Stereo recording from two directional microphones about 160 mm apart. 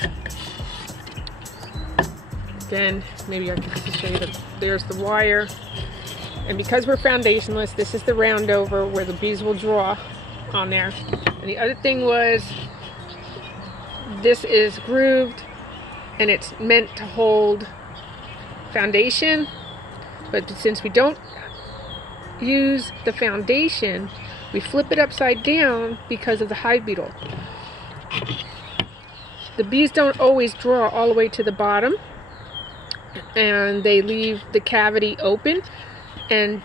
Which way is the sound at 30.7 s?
10° right (ahead or behind).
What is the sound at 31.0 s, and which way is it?
Speech, 25° right (ahead or behind).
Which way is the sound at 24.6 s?
25° right (ahead or behind).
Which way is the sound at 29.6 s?
25° right (ahead or behind).